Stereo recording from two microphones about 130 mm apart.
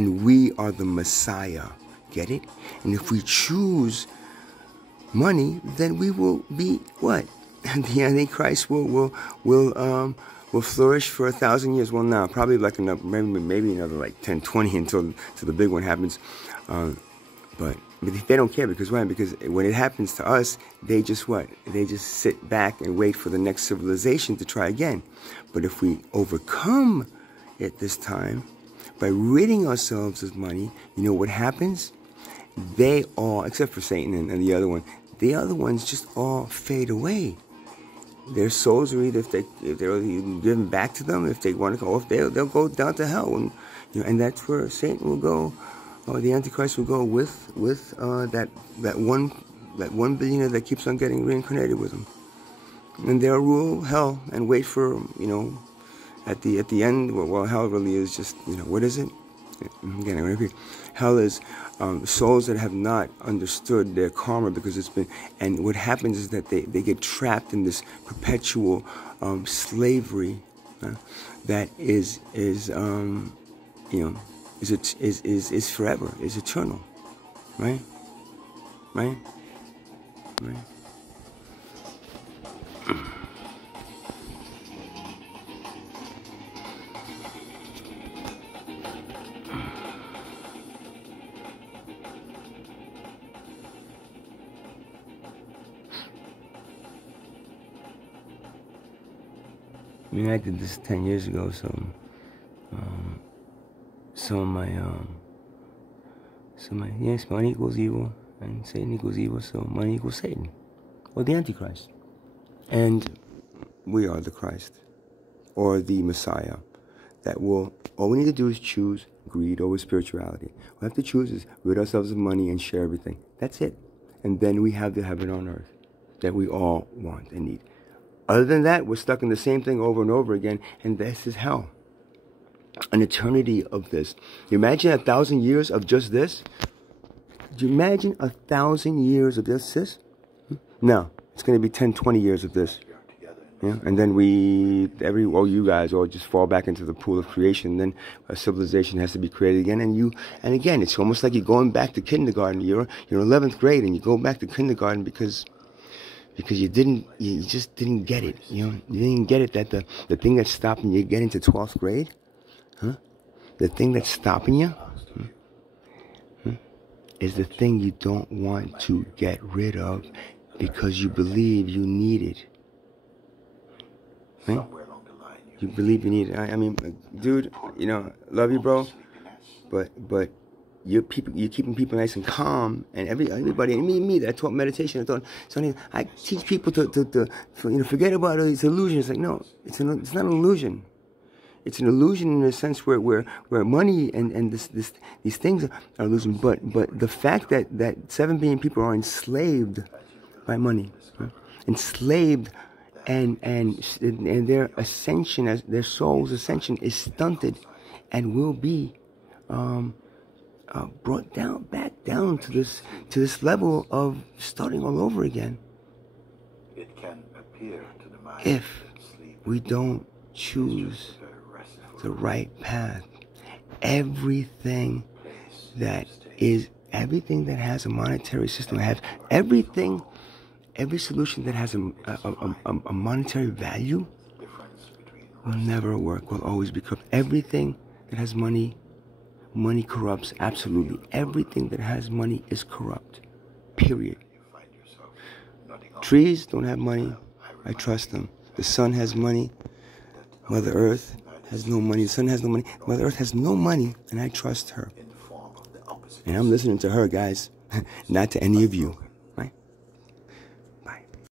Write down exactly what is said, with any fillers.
And we are the Messiah. Get it? And if we choose money, then we will be what? The Antichrist will will will um will flourish for a thousand years. Well, now probably like another maybe maybe another like ten, twenty until until the big one happens. Um, but but they don't care because why? Because when it happens to us, they just what? They just sit back and wait for the next civilization to try again. But if we overcome it this time by ridding ourselves of money, you know what happens? They all, except for Satan and, and the other one, the other ones just all fade away. Their souls are either, if they if they're given back to them, if they want to go off, they'll they'll go down to hell, and you know, and that's where Satan will go, or the Antichrist will go with with uh, that that one that one billionaire that keeps on getting reincarnated with him, and they'll rule hell and wait for you know, at the at the end. Well, well hell really is just you know what is it? Again, I'm gonna hell is um, souls that have not understood their karma because it's been, and what happens is that they, they get trapped in this perpetual um, slavery uh, that is is um, you know is it is is is forever, is eternal, right? Right? Right? I mean, I did this ten years ago, so um, some of my, um, some of my, yes, money equals evil, and Satan equals evil, so money equals Satan, or the Antichrist. And we are the Christ, or the Messiah, that will, all we need to do is choose greed over spirituality. All we have to choose is rid ourselves of money and share everything. That's it. And then we have the heaven on earth that we all want and need. Other than that, we're stuck in the same thing over and over again, and this is hell. An eternity of this. You imagine a thousand years of just this? Could you imagine a thousand years of just this? No, it's going to be ten, twenty years of this. Yeah, and then we, every, all you guys all just fall back into the pool of creation. Then a civilization has to be created again. And you, and again, it's almost like you're going back to kindergarten. You're, you're in eleventh grade and you go back to kindergarten because... Because you didn't, you just didn't get it, you know. You didn't get it that the, the thing that's stopping you getting to twelfth grade, huh? The thing that's stopping you, huh? Huh? Is the thing you don't want to get rid of because you believe you need it. Right? You believe you need it. I, I mean, dude, you know, love you, bro, but, but, You're people. You're keeping people nice and calm, and every everybody. And me, me. That taught meditation. I thought, so I teach people to, to, to, to you know, forget about it. It's illusion. It's like no, it's an, it's not an illusion. It's an illusion in a sense where where where money and and this this these things are illusion. But but the fact that that seven billion people are enslaved by money, right? Enslaved, and and and their ascension as their soul's ascension is stunted, and will be. Um, Uh, brought down, back down to this, to this level of starting all over again. It can appear to the mind if we don't choose the right path. Everything that is, everything that has a monetary system, have everything, every solution that has a, a, a, a monetary value will never work. Will always be corrupt. Everything that has money. Money corrupts, absolutely. Everything that has money is corrupt, period. Trees don't have money, I trust them. The sun has money, Mother Earth has no money. The sun has no money. Mother Earth has no money, and I trust her. And I'm listening to her, guys, not to any of you.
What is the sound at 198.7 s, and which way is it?
Speech, 25° left (ahead or behind).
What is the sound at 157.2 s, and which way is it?
Speech, 10° right (ahead or behind).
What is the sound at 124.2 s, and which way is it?
Speech, centre (ahead or behind).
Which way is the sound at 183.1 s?
20° right (ahead or behind).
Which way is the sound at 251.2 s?
25° right (ahead or behind).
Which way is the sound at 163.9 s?
10° left (ahead or behind).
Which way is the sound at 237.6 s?
5° left (ahead or behind).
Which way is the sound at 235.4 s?
10° left (ahead or behind).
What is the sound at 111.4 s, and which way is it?
Speech, 40° left (ahead or behind).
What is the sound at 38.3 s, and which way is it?
Speech, 10° right (ahead or behind).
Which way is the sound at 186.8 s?
30° left (ahead or behind).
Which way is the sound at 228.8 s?
10° right (ahead or behind).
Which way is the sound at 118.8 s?
5° right (ahead or behind).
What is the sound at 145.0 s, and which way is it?
Speech, 15° left (ahead or behind).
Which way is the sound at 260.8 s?
10° right (ahead or behind).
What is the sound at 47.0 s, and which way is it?
Speech, 10° left (ahead or behind).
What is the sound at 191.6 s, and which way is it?
Speech, centre (ahead or behind).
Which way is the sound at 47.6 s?
25° left (ahead or behind).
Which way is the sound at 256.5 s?
40° right (ahead or behind).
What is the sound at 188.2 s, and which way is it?
Speech, 25° left (ahead or behind).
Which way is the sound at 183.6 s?
5° right (ahead or behind).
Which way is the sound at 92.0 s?
5° left (ahead or behind).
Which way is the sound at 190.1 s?
30° left (ahead or behind).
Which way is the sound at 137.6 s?
10° right (ahead or behind).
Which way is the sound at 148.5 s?
25° right (ahead or behind).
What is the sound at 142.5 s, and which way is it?
Speech, 20° left (ahead or behind).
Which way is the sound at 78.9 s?
Centre (ahead or behind).